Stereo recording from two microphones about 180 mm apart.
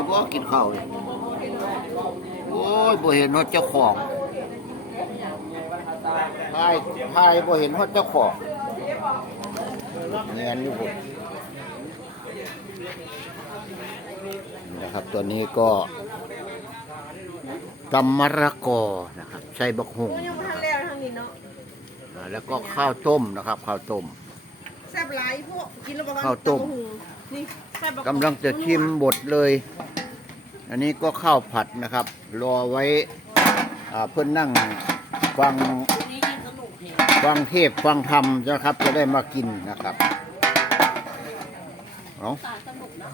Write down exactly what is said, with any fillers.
บ่กินข้าวเลยโอ้ยบ่เห็นว่าเจ้าของพายพายบ่เห็นว่าเจ้าของเงียนอยู่พุ่นนะครับตัวนี้ก็ตำมะระกอนะครับใส่บักหุ่งแล้วก็ข้าวต้มนะครับข้าวต้มแซ่บหลายพวกกินแล้วข้าวต้มกำลังจะชิมบดเลยอันนี้ก็ข้าวผัดนะครับรอไว้เพื่อนนั่งฟังฟังเทศฟังธรรมนะครับจะได้มากินนะครับ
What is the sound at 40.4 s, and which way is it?
Music, 10° left (ahead or behind).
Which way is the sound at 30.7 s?
5° left (ahead or behind).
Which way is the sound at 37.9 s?
10° left (ahead or behind).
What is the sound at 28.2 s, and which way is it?
Speech, centre (ahead or behind).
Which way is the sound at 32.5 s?
20° left (ahead or behind).